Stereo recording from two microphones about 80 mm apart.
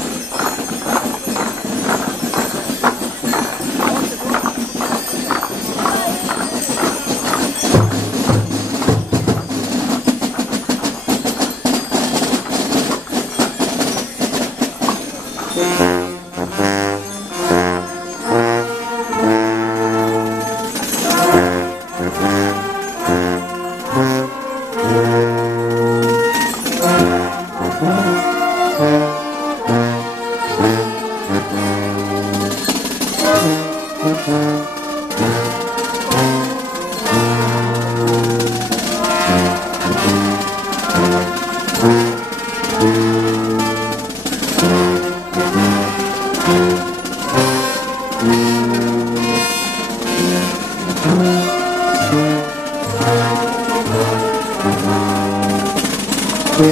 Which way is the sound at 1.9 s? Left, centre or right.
Right.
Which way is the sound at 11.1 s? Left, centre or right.
Right.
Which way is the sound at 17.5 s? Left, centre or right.
Right.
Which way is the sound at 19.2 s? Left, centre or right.
Right.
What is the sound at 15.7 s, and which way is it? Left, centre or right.
Music, right.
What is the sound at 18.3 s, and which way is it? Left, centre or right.
Music, right.